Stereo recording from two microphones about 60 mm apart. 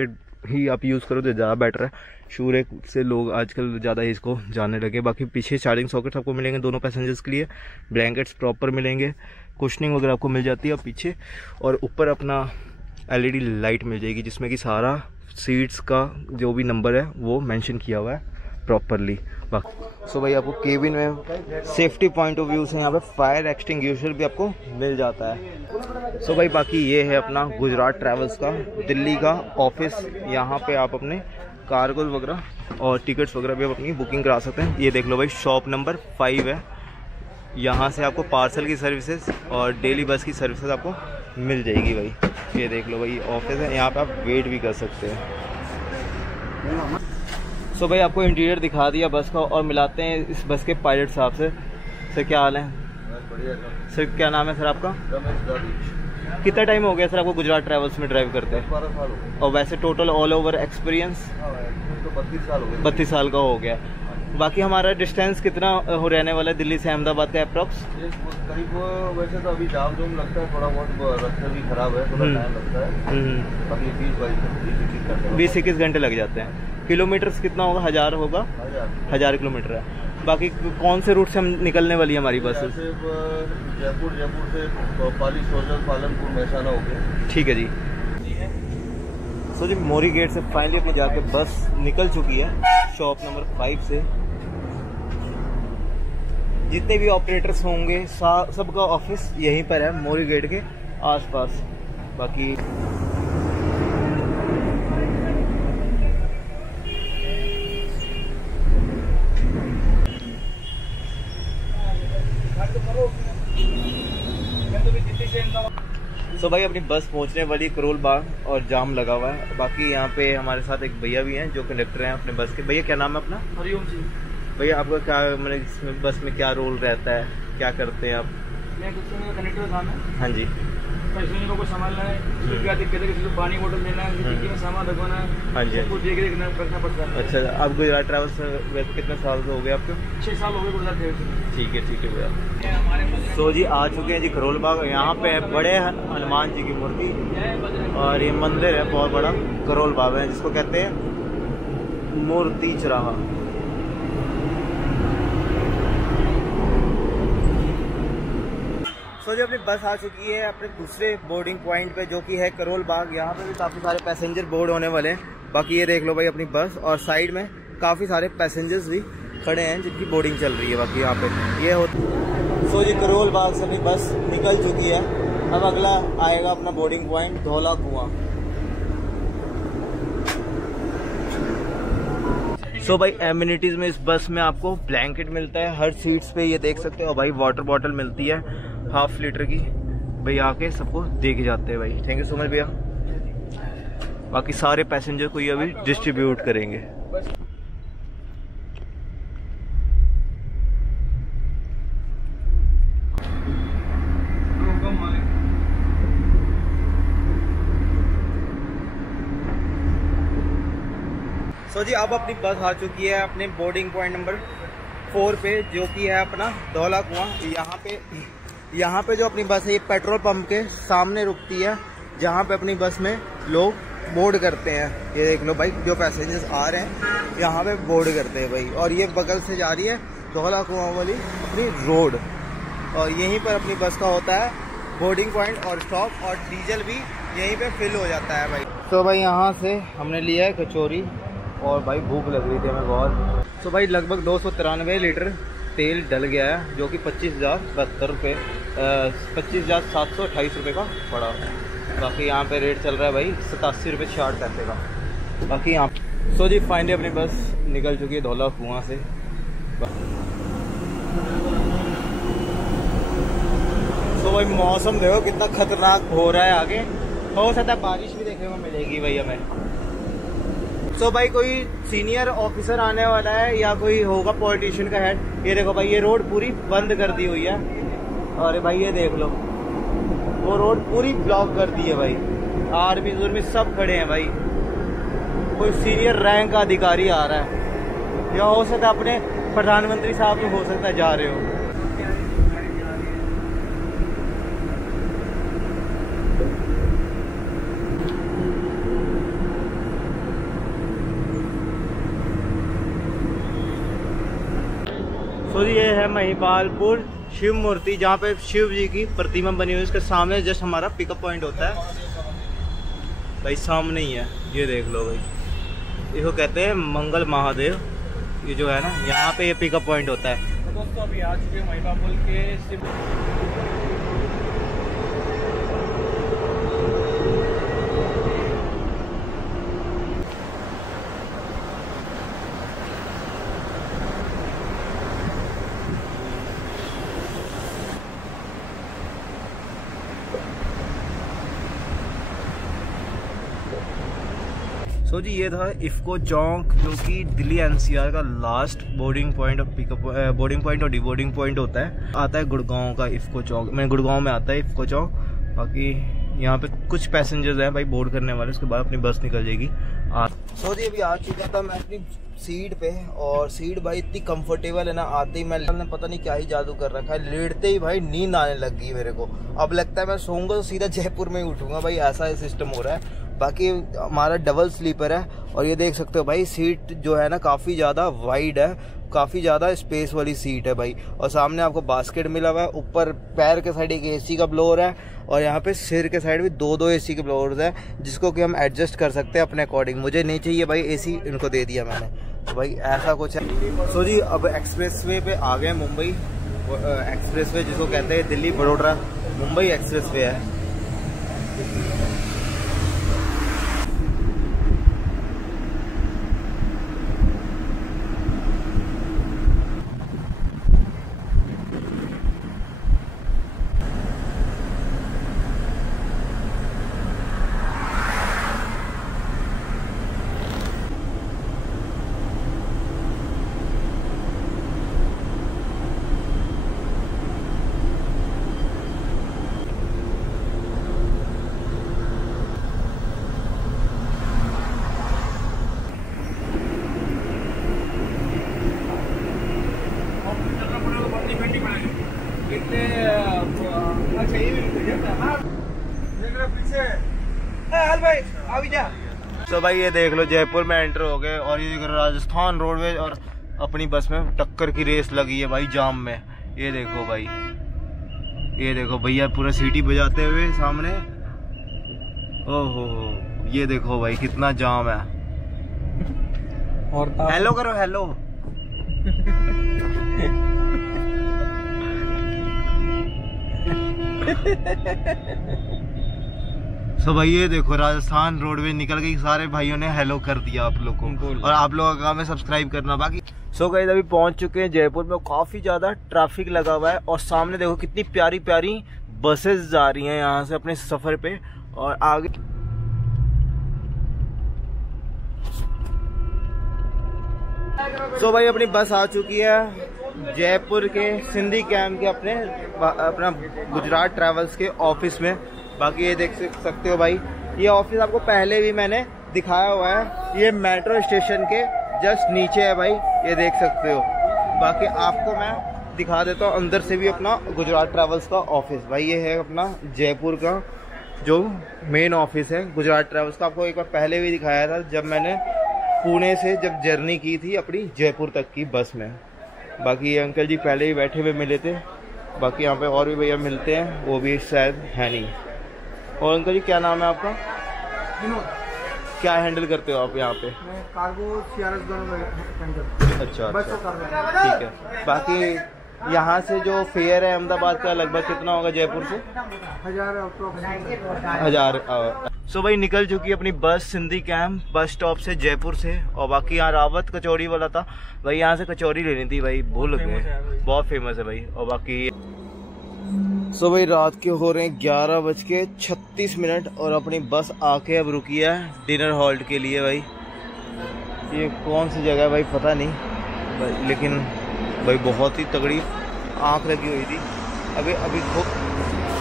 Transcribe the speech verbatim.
ही आप यूज़ करो तो ज़्यादा बेटर है। शूरेक से लोग आजकल ज़्यादा इसको जानने लगे। बाकी पीछे चार्जिंग सॉकेट्स आपको मिलेंगे दोनों पैसेंजर्स के लिए, ब्लैंकेट्स प्रॉपर मिलेंगे, कुशनिंग वगैरह आपको मिल जाती है पीछे, और ऊपर अपना एलईडी लाइट मिल जाएगी जिसमें कि सारा सीट्स का जो भी नंबर है वो मेंशन किया हुआ है प्रॉपरली। बाकी सो भाई आपको केबिन में सेफ्टी पॉइंट ऑफ व्यू से यहाँ पे फायर एक्सटिंग्विशर भी आपको मिल जाता है। सो भाई बाकी ये है अपना गुजरात ट्रैवल्स का दिल्ली का ऑफिस। यहाँ पे आप अपने कार्गोज वगैरह और टिकट्स वगैरह भी आप अपनी बुकिंग करा सकते हैं। ये देख लो भाई शॉप नंबर फाइव है। यहाँ से आपको पार्सल की सर्विसेज और डेली बस की सर्विसेज आपको मिल जाएगी भाई। ये देख लो भाई ऑफिस है, यहाँ पे आप वेट भी कर सकते हैं। सो भाई आपको इंटीरियर दिखा दिया बस का, और मिलाते हैं इस बस के पायलट साहब से। सर क्या हाल है? सर क्या नाम है सर आपका? कितना टाइम हो गया सर आपको गुजरात ट्रैवल्स में ड्राइव करते हैं? बारह साल हो गए। और वैसे टोटल ऑल ओवर एक्सपीरियंस? बत्तीस साल हो गया। बत्तीस साल का हो गया। बाकी हमारा डिस्टेंस कितना हो रहने वाला है दिल्ली से अहमदाबाद का अप्रॉक्स? करीब वैसे तो अभी जाम जुम लगता है, थोड़ा बहुत रास्ता भी खराब है, थोड़ा टाइम लगता है। बाकी बीस इक्कीस घंटे लग जाते हैं। किलोमीटर्स कितना होगा? हजार होगा? हजार किलोमीटर है। बाकी कौन से रूट से हम निकलने वाली है हमारी बस? जयपुर जयपुर से पाली सोजल पालनपुर महसाना हो गया। ठीक है जी। सो जी मोरी गेट से फाइनली अपनी जाके बस निकल चुकी है शॉप नंबर फाइव से। जितने भी ऑपरेटर्स होंगे सबका ऑफिस यहीं पर है मोरी गेट के आसपास। बाकी सो so भाई अपनी बस पहुंचने वाली करोल बाग और जाम लगा हुआ है। बाकी यहाँ पे हमारे साथ एक भैया भी हैं जो कंडक्टर हैं अपने बस के। भैया क्या नाम है अपना? हरिओम जी। भैया आपका क्या मतलब इसमें बस में क्या रोल रहता है, क्या करते हैं आप? मैं कुछ कंडक्टर काम है। हाँ जी। पैसेंजरों को संभालना है, क्या दिक्कत है, किसी को पानी बोतल देना है, किसी में सामान रखवाना है। हाँ जी। कुछ देख देखना करना पड़ता है। अच्छा आप गुजरात ट्रैवल्स वैसे कितने साल से हो गए आपको? छः साल हो गए गुजरात ट्रैवल्स। ठीक है ठीक है भैया। सो जी आ चुके हैं जी करोल बाग। यहाँ पे बड़े हनुमान जी की मूर्ति और ये मंदिर है बहुत बड़ा करोल बाग है जिसको कहते हैं मूर्ति चौराहा। सो जी अपनी बस आ चुकी है अपने दूसरे बोर्डिंग पॉइंट पे जो कि है करोल बाग, यहाँ पे भी काफ़ी सारे पैसेंजर बोर्ड होने वाले हैं। बाकी ये देख लो भाई अपनी बस, और साइड में काफ़ी सारे पैसेंजर्स भी खड़े हैं जिनकी बोर्डिंग चल रही है। बाकी यहाँ पे ये होती सो जी करोल बाग से भी बस निकल चुकी है। अब अगला आएगा अपना बोर्डिंग पॉइंट धौला कुआं। सो so भाई एमिनिटीज़ में इस बस में आपको ब्लैंकेट मिलता है हर सीट्स पे, ये देख सकते हो भाई। वाटर बॉटल मिलती है हाफ लीटर की, भाई आके सबको दे के जाते हैं भाई। थैंक यू सो मच भैया। बाकी सारे पैसेंजर को ये अभी डिस्ट्रीब्यूट करेंगे। तो जी अब अपनी बस आ चुकी है अपने बोर्डिंग पॉइंट नंबर फोर पे, जो कि है अपना धौला कुआं। यहाँ पे यहाँ पे जो अपनी बस है ये पेट्रोल पंप के सामने रुकती है, जहाँ पे अपनी बस में लोग बोर्ड करते हैं। ये देख लो भाई जो पैसेंजर्स आ रहे हैं यहाँ पे बोर्ड करते हैं भाई। और ये बगल से जा रही है धौला कुआं वाली अपनी रोड, और यहीं पर अपनी बस का होता है बोर्डिंग पॉइंट और स्टॉप, और डीजल भी यहीं पे फिल हो जाता है भाई। तो भाई यहाँ से हमने लिया है कचौरी, और भाई भूख लग रही थी हमें बहुत। तो भाई लगभग दो सौ तिरानवे लीटर तेल डल गया है, जो कि पच्चीस हज़ार बहत्तर रुपये पच्चीस हज़ार सात सौ अट्ठाईस रुपये का पड़ा है। बाकी यहाँ पे रेट चल रहा है भाई सतासी रुपये छियाठ पैसे का। बाकी यहाँ सो जी फाइनली अपनी बस निकल चुकी है धौला कुआं से। तो भाई मौसम देखो कितना खतरनाक हो रहा है, आगे हो सकता है बारिश भी देखने को मिलेगी भाई हमें। तो so भाई कोई सीनियर ऑफिसर आने वाला है या कोई होगा पॉलिटिशियन का हेड। ये देखो भाई ये रोड पूरी बंद कर दी हुई है, और भाई ये देख लो वो रोड पूरी ब्लॉक कर दी है भाई। आर्मी में सब खड़े हैं भाई, कोई सीनियर रैंक का अधिकारी आ रहा है, या हो सकता है अपने प्रधानमंत्री साहब तो हो सकता है जा रहे हो। तो ये है महिपालपुर शिव मूर्ति, जहाँ पे शिव जी की प्रतिमा बनी हुई है। इसके सामने जस्ट हमारा पिकअप पॉइंट होता है भाई, सामने ही है, ये देख लो भाई। इसको कहते हैं मंगल महादेव, ये जो है ना यहाँ पे ये पिकअप पॉइंट होता है। तो दोस्तों अभी आ चुके हैं महिपालपुर के शिव। सो जी ये था इफ्को चौक, जो कि दिल्ली एनसीआर का लास्ट बोर्डिंग पॉइंट और पिकअप बोर्डिंग पॉइंट और डिबोर्डिंग पॉइंट होता है। आता है गुड़गांव का इफ्को चौक, मैं गुड़गांव में आता है इफ्को चौक। बाकी यहाँ पे कुछ पैसेंजर्स हैं भाई बोर्ड करने वाले, उसके बाद अपनी बस निकल जाएगी। सो जी अभी आ चुका था मैं अपनी सीट पे, और सीट भाई इतनी कंफर्टेबल है ना, आते ही मैंने पता नहीं क्या ही जादू कर रखा है, लेटते ही भाई नींद आने लग गई मेरे को। अब लगता है मैं सोऊंगा तो सीधा जयपुर में ही उठूंगा भाई, ऐसा सिस्टम हो रहा है। बाकी हमारा डबल स्लीपर है, और ये देख सकते हो भाई सीट जो है ना काफ़ी ज़्यादा वाइड है, काफ़ी ज़्यादा स्पेस वाली सीट है भाई। और सामने आपको बास्केट मिला हुआ है, ऊपर पैर के साइड एक एसी का ब्लोअर है, और यहाँ पे सिर के साइड भी दो दो एसी के ब्लोअर्स हैं, जिसको कि हम एडजस्ट कर सकते हैं अपने अकॉर्डिंग। मुझे नहीं चाहिए भाई एसी, इनको दे दिया मैंने, तो भाई ऐसा कुछ है। सो जी अब एक्सप्रेसवे पे आ गए मुंबई एक्सप्रेसवे, जिसको कहते हैं दिल्ली बड़ोदरा मुंबई एक्सप्रेसवे है। तो भाई ये देख लो जयपुर में एंटर हो गए, और ये राजस्थान रोडवेज और अपनी बस में टक्कर की रेस लगी है भाई जाम में। ये देखो भाई, ये देखो भैया पूरा सीटी बजाते हुए सामने। ओहो ये देखो भाई कितना जाम है। और हेलो करो हेलो। तो भाई ये देखो राजस्थान रोडवेज निकल गई, सारे भाइयों ने हेलो कर दिया आप लोग को, और आप लोगों का काम है सब्सक्राइब करना। बाकी सो गाइस अभी पहुंच चुके हैं जयपुर में, काफी ज्यादा ट्रैफिक लगा हुआ है, और सामने देखो कितनी प्यारी प्यारी बसेस जा रही हैं यहाँ से अपने सफर पे। और आगे सो भाई अपनी बस आ चुकी है जयपुर के सिंधी कैंप के अपने अपना गुजरात ट्रैवल्स के ऑफिस में। बाकी ये देख सकते हो भाई, ये ऑफिस आपको पहले भी मैंने दिखाया हुआ है, ये मेट्रो स्टेशन के जस्ट नीचे है भाई, ये देख सकते हो। बाकी आपको मैं दिखा देता हूँ अंदर से भी अपना गुजरात ट्रैवल्स का ऑफिस। भाई ये है अपना जयपुर का जो मेन ऑफिस है गुजरात ट्रैवल्स का। आपको एक बार पहले भी दिखाया था जब मैंने पुणे से जब जर्नी की थी अपनी जयपुर तक की बस में। बाकी ये अंकल जी पहले ही बैठे हुए मिले थे, बाकी यहाँ पे और भी भैया मिलते हैं, वो भी शायद है नहीं। और अंकल जी क्या नाम है आपका? विनोद। क्या हैंडल करते हो आप यहाँ पे? मैं कार्गो सीआरएस दोनों हैंडल। अच्छा अच्छा ठीक है। बाकी यहाँ से जो फेयर है अहमदाबाद का लगभग कितना होगा जयपुर से? हजार हजार सो भाई निकल चुकी अपनी बस सिंधी कैंप बस स्टॉप से जयपुर से। और बाकी यहाँ रावत कचौड़ी वाला था भाई, यहाँ से कचौड़ी लेनी थी भाई, भूल गए, बहुत फेमस है भाई। और बाकी सो so भाई रात के हो रहे हैं ग्यारह बज के छत्तीस मिनट और अपनी बस आके अब रुकी है डिनर हॉल्ट के लिए भाई। ये कौन सी जगह है भाई पता नहीं भाई, लेकिन भाई बहुत ही तगड़ी आँख लगी हुई थी। अभी अभी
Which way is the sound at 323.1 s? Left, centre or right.
Centre.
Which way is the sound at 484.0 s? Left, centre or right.
Centre.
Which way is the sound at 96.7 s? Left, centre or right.
Left.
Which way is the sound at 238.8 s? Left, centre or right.
Left.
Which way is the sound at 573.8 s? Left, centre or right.
Centre.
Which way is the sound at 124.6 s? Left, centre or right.
Left.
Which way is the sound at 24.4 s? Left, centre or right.
Left.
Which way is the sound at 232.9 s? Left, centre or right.
Left.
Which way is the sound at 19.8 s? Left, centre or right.
Left.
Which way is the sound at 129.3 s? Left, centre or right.
Centre.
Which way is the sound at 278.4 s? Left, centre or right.
Left.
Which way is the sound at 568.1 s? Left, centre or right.
Centre.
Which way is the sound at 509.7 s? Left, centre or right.
Left.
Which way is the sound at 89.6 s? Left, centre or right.
Left.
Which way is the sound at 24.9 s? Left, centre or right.
Left.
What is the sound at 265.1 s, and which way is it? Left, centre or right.
Speech, left.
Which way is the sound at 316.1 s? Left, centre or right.
Centre.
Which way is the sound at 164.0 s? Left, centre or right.
Left.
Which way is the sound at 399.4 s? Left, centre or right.
Left.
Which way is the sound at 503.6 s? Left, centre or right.
Left.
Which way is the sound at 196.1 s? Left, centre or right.
Left.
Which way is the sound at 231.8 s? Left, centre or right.
Left.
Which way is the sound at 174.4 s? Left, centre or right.
Left.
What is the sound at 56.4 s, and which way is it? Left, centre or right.
Speech, left.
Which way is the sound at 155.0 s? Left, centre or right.
Centre.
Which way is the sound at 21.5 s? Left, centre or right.
Left.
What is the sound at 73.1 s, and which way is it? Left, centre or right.
Speech, left.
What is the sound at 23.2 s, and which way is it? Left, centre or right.
A man's voice, left.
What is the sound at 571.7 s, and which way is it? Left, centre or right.
Speech, centre.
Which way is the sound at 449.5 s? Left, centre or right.
Left.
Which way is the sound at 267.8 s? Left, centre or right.
Centre.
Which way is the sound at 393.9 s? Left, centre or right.
Left.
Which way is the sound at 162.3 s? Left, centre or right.
Left.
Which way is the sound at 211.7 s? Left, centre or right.
Centre.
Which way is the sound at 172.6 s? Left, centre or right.
Left.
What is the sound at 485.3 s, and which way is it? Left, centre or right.
A man's voice, centre.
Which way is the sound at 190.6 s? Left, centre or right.
Centre.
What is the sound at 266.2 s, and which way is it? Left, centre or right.
A man's voice, left.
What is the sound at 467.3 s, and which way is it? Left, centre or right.
Speech, centre.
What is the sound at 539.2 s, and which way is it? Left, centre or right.
A man's voice, left.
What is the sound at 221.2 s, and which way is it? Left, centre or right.
A man's voice, centre.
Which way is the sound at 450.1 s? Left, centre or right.
Left.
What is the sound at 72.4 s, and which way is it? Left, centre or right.
Speech, centre.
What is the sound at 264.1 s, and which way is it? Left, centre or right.
A man's voice, left.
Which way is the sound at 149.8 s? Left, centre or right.
Left.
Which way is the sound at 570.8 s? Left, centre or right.
Centre.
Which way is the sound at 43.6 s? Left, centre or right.
Centre.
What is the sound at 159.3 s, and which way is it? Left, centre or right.
A man's voice, left.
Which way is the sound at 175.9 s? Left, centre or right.
Left.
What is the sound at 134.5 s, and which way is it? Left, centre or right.
Speech, centre.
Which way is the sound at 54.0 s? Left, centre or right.
Left.